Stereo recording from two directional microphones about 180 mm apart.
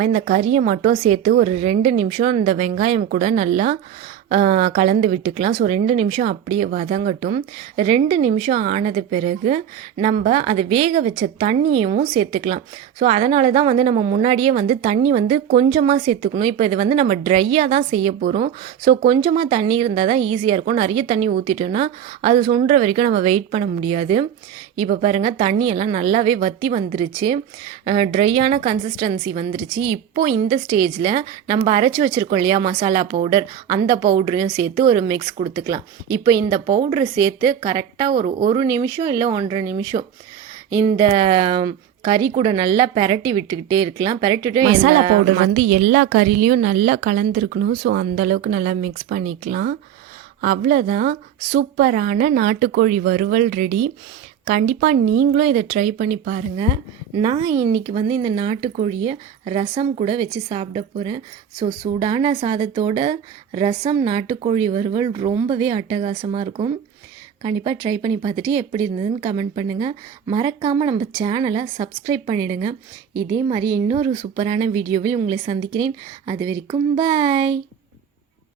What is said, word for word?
இந்த கறியை மட்டும் சேர்த்து ஒரு ரெண்டு நிமிஷம் இந்த வெங்காயம் கூட நல்லா கலந்து விட்டுக்கலாம். ஸோ ரெண்டு நிமிஷம் அப்படியே வதங்கட்டும். ரெண்டு நிமிஷம் ஆனது பிறகு நம்ம அதை வேக வச்ச தண்ணியும் சேர்த்துக்கலாம். ஸோ அதனால தான் வந்து நம்ம முன்னாடியே வந்து தண்ணி வந்து கொஞ்சமாக சேர்த்துக்கணும். இப்போ இது வந்து நம்ம ட்ரையாக தான் செய்ய போகிறோம். ஸோ கொஞ்சமாக தண்ணி இருந்தால் தான் ஈஸியாக இருக்கும். நிறைய தண்ணி ஊற்றிட்டோன்னா அது சுண்டுற வரைக்கும் நம்ம வெயிட் பண்ண முடியாது. இப்போ பாருங்கள், தண்ணியெல்லாம் நல்லாவே வற்றி வந்துருச்சு. ட்ரையான கன்சிஸ்டன்சி வந்துருச்சு. இப்போது இந்த ஸ்டேஜில் நம்ம அரைச்சி வச்சுருக்கோம் இல்லையா மசாலா பவுடர், அந்த பவுடர் பவுடரையும் சேர்த்து ஒரு மிக்ஸ் கொடுத்துக்கலாம். இப்போ இந்த பவுடரை சேர்த்து கரெக்டாக ஒரு ஒரு நிமிஷம் இல்லை ஒன்றரை நிமிஷம் இந்த கறி கூட நல்லா பெரட்டி விட்டுக்கிட்டே இருக்கலாம். பெரட்டிட்டு மசாலா பவுடர் வந்து எல்லா கறிலையும் நல்லா கலந்துருக்கணும். ஸோ அந்தளவுக்கு நல்லா மிக்ஸ் பண்ணிக்கலாம். அவ்வளோதான், சூப்பரான நாட்டுக்கோழி வறுவல் ரெடி. கண்டிப்பாக நீங்களும் இதை ட்ரை பண்ணி பாருங்கள். நான் இன்றைக்கி வந்து இந்த நாட்டுக்கோழியை ரசம் கூட வச்சு சாப்பிட போகிறேன். ஸோ சூடான சாதத்தோட ரசம் நாட்டுக்கோழி வறுவல் ரொம்பவே அட்டகாசமாக இருக்கும். கண்டிப்பாக ட்ரை பண்ணி பார்த்துட்டு எப்படி இருந்ததுன்னு கமெண்ட் பண்ணுங்கள். மறக்காமல் நம்ம சேனலை சப்ஸ்கிரைப் பண்ணிவிடுங்க. இதே மாதிரி இன்னொரு சூப்பரான வீடியோவில் உங்களை சந்திக்கிறேன். அது வரைக்கும் பாய்.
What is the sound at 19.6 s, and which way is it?
A woman's voice, 30° right (ahead or behind).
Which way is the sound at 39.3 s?
25° right (ahead or behind).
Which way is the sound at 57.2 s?
25° right (ahead or behind).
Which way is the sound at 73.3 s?
30° right (ahead or behind).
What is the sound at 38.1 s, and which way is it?
A woman's voice, 35° right (ahead or behind).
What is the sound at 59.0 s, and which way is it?
A woman's voice, 35° right (ahead or behind).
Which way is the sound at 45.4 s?
55° right (ahead or behind).